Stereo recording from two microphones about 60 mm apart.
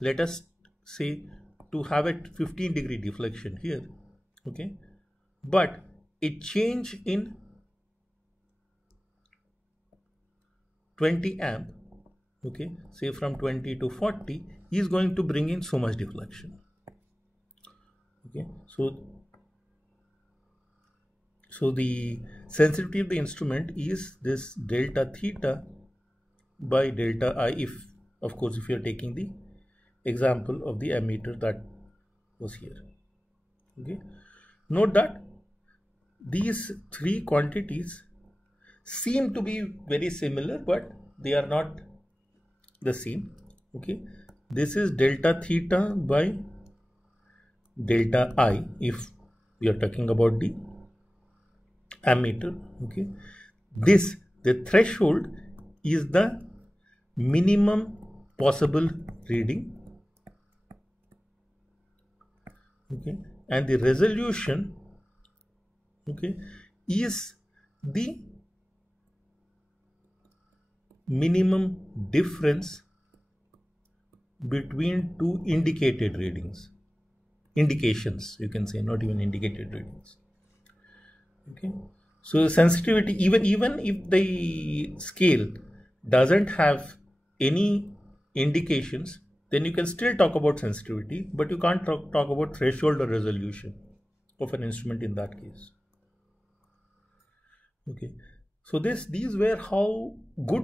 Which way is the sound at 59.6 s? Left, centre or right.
Centre.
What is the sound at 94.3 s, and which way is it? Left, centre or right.
Speech, left.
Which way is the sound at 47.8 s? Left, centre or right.
Centre.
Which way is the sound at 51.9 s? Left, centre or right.
Centre.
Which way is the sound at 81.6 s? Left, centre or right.
Centre.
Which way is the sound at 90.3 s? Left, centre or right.
Centre.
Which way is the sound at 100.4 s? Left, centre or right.
Centre.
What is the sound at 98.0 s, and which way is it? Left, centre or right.
Speech, left.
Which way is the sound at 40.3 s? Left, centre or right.
Centre.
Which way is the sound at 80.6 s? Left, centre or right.
Centre.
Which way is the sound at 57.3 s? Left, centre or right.
Centre.